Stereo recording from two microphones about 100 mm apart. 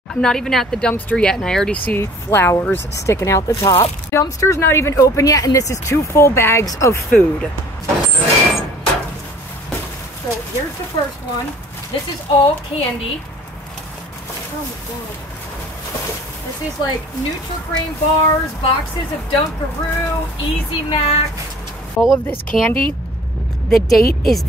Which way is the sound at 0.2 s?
5° left (ahead or behind).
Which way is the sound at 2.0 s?
25° left (ahead or behind).